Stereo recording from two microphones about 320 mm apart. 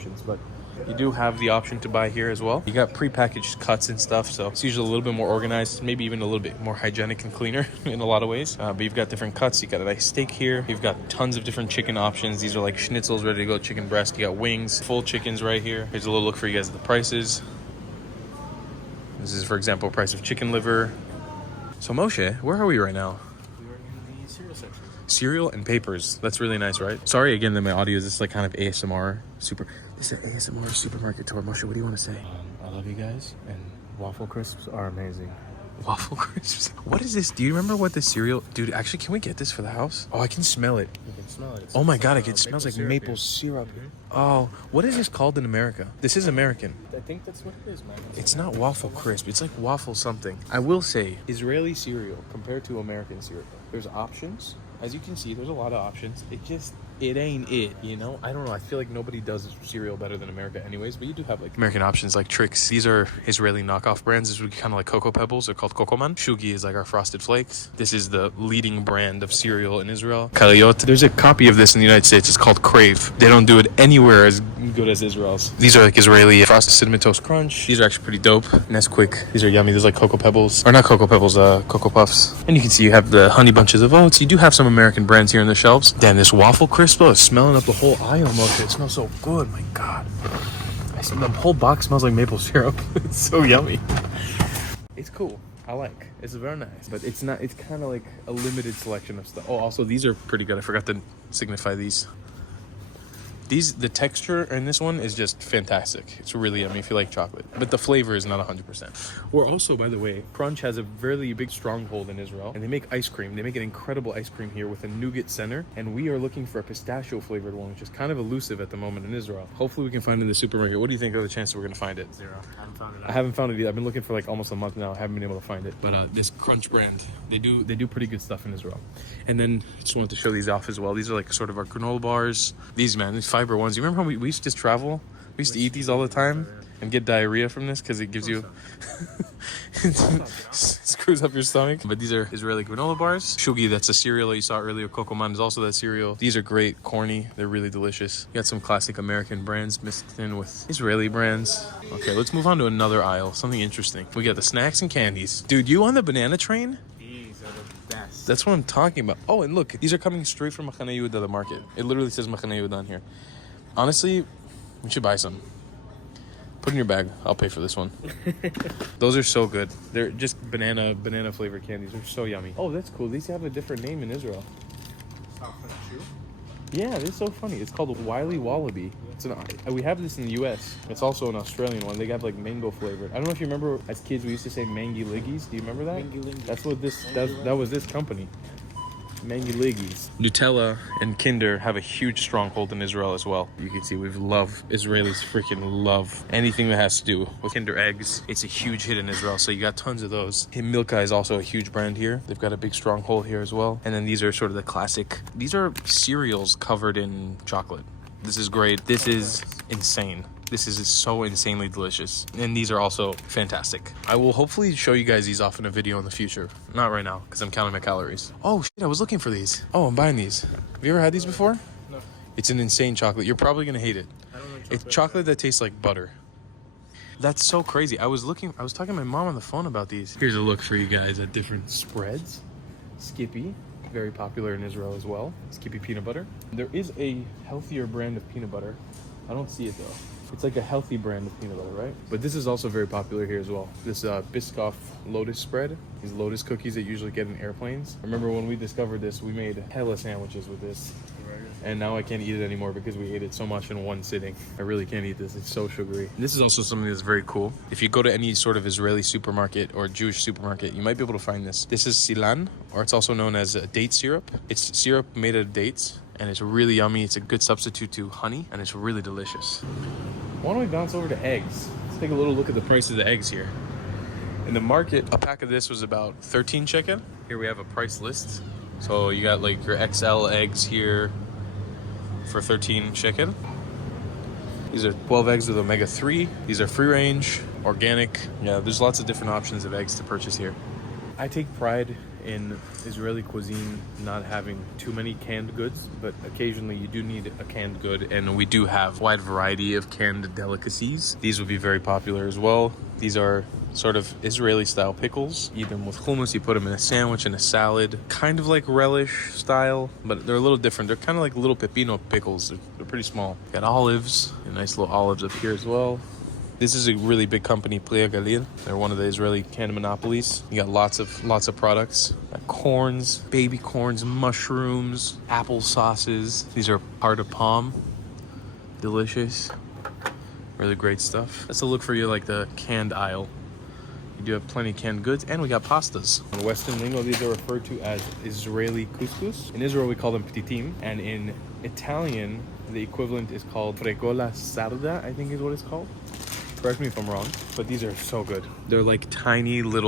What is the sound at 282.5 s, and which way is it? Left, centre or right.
Speech, centre.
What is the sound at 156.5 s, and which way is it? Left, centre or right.
Speech, left.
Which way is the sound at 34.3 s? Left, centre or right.
Centre.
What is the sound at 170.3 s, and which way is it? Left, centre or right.
Speech, centre.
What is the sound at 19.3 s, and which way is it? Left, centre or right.
Speech, centre.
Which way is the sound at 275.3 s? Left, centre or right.
Left.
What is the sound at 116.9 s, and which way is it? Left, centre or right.
Speech, centre.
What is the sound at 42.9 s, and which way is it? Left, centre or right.
Speech, centre.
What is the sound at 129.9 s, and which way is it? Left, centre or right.
Speech, centre.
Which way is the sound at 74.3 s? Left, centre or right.
Left.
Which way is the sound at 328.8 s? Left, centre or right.
Centre.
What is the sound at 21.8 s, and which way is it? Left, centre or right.
Speech, centre.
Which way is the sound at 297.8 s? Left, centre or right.
Left.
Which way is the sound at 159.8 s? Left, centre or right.
Centre.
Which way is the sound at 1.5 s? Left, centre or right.
Centre.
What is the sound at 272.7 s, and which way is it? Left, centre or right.
Speech, right.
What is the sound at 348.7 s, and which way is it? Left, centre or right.
Speech, right.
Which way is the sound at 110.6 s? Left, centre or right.
Centre.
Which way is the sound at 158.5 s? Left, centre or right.
Left.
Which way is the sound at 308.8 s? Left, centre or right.
Centre.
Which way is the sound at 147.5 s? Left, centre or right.
Left.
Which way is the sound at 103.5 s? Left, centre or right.
Centre.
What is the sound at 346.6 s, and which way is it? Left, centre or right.
Speech, centre.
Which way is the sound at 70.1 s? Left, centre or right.
Left.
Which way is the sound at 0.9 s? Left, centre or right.
Centre.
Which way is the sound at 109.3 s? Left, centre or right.
Centre.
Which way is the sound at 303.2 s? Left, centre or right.
Centre.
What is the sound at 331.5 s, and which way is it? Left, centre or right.
Speech, centre.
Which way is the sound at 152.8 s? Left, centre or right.
Left.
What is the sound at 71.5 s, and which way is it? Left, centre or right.
Speech, left.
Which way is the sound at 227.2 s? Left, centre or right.
Left.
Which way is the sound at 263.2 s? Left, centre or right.
Centre.